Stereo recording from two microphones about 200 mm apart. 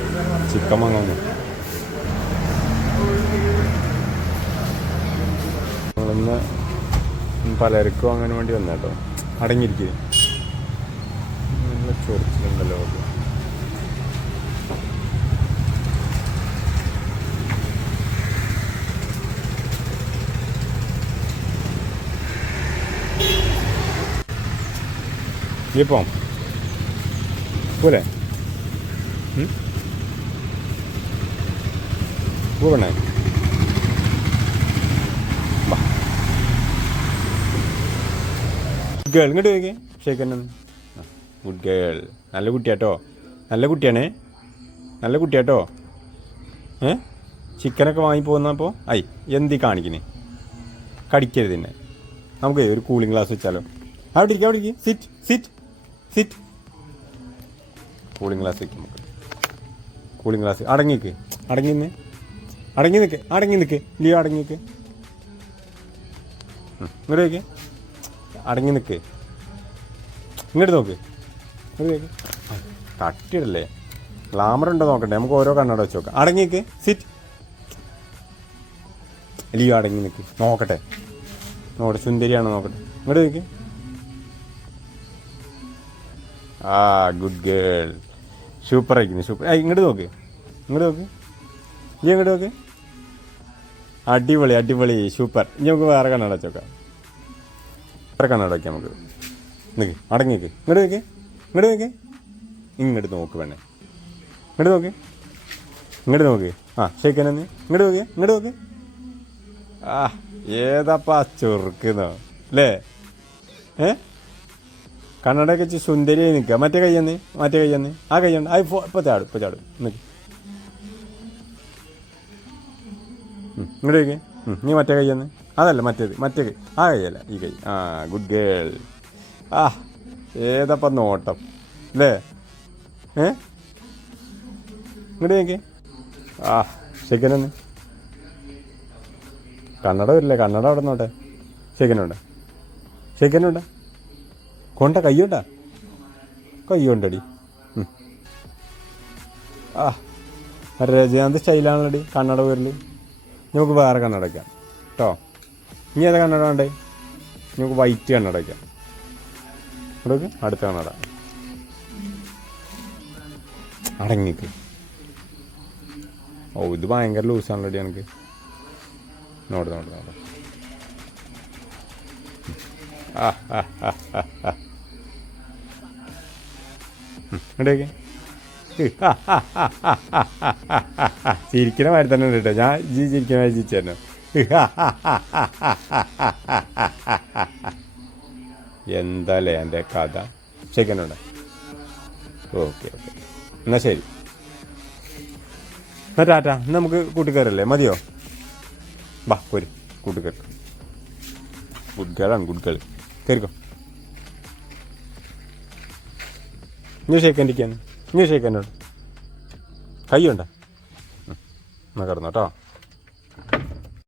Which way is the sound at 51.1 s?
30° right (ahead or behind).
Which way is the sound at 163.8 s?
20° right (ahead or behind).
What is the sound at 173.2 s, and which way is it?
Speech, 5° right (ahead or behind).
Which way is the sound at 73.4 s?
20° right (ahead or behind).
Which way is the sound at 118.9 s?
20° right (ahead or behind).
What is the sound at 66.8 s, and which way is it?
Speech, 25° right (ahead or behind).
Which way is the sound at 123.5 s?
20° right (ahead or behind).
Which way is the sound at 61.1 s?
30° right (ahead or behind).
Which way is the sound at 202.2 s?
20° right (ahead or behind).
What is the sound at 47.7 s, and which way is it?
A man's voice, 30° right (ahead or behind).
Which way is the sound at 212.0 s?
20° right (ahead or behind).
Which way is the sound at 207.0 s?
25° right (ahead or behind).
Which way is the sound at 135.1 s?
20° right (ahead or behind).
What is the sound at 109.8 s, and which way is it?
A man's voice, 25° right (ahead or behind).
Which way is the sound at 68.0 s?
25° right (ahead or behind).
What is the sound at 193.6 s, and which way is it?
A man's voice, 15° right (ahead or behind).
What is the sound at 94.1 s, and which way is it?
Speech, 20° right (ahead or behind).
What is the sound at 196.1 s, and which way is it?
A man's voice, 10° right (ahead or behind).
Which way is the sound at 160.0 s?
15° right (ahead or behind).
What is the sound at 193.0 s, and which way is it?
Music, centre (ahead or behind).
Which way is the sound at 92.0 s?
20° right (ahead or behind).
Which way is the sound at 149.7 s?
20° right (ahead or behind).